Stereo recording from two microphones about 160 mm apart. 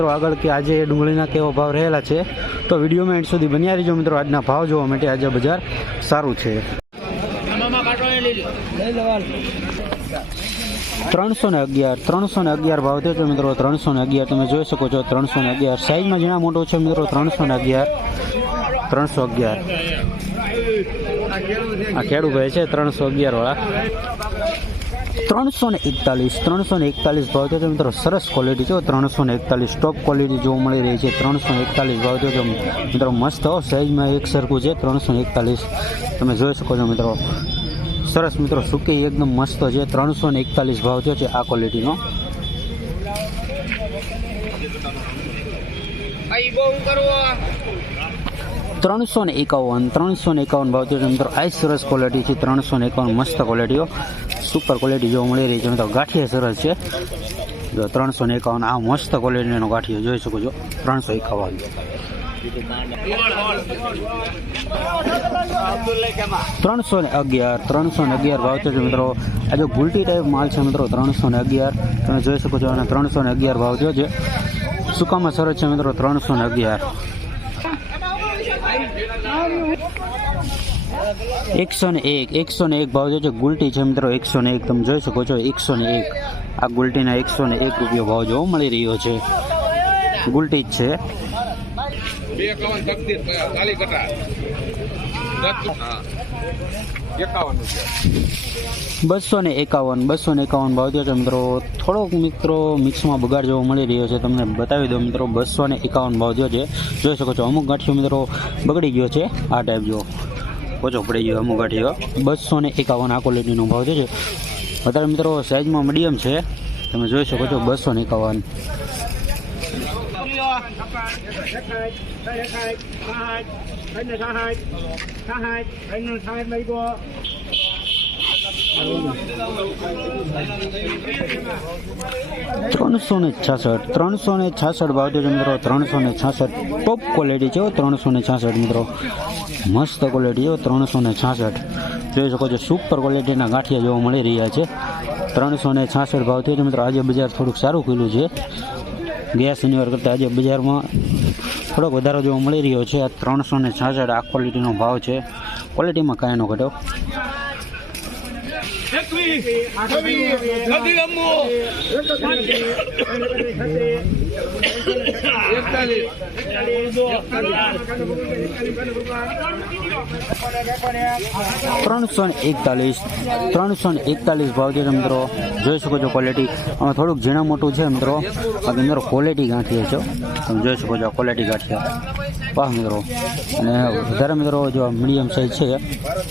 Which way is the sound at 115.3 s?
20° left (ahead or behind).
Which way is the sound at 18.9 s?
20° left (ahead or behind).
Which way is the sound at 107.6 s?
40° left (ahead or behind).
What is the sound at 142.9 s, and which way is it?
A man's voice, 35° left (ahead or behind).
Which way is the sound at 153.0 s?
20° left (ahead or behind).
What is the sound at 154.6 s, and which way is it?
Speech, centre (ahead or behind).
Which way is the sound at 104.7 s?
5° left (ahead or behind).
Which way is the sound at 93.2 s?
70° left (ahead or behind).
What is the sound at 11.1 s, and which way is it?
A man's voice, 40° left (ahead or behind).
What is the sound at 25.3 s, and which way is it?
A man's voice, 25° left (ahead or behind).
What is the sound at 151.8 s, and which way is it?
A man's voice, 45° left (ahead or behind).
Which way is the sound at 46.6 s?
90° left.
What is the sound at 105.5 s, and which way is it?
Speech, 20° left (ahead or behind).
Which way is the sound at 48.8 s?
25° left (ahead or behind).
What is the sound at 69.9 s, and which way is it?
Speech, 20° left (ahead or behind).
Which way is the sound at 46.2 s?
90° left.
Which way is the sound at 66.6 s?
30° left (ahead or behind).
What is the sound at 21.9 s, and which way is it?
A man's voice, 5° left (ahead or behind).